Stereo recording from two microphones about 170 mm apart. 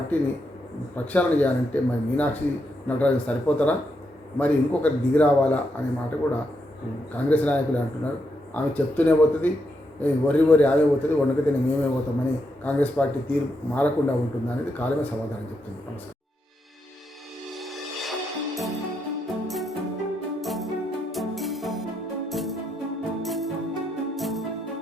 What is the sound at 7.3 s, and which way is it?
Speech, 10° left (ahead or behind).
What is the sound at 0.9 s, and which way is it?
Speech, 10° left (ahead or behind).